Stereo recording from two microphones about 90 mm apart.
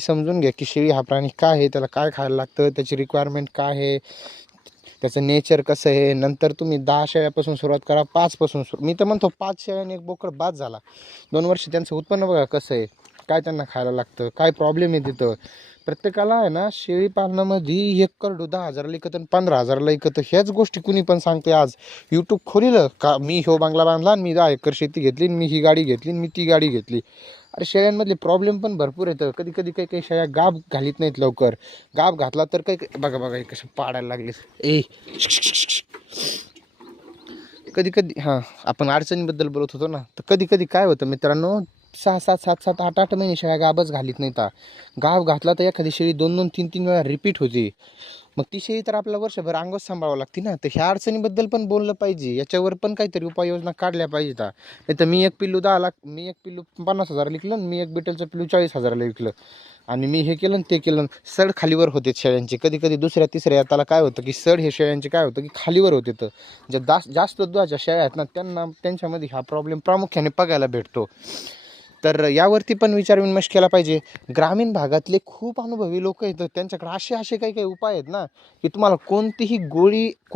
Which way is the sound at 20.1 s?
25° left (ahead or behind).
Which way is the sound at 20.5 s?
35° left (ahead or behind).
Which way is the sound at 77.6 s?
45° left (ahead or behind).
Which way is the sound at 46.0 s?
90° right.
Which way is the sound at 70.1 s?
25° right (ahead or behind).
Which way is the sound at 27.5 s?
65° right (ahead or behind).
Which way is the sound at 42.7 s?
90° right.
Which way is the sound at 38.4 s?
15° left (ahead or behind).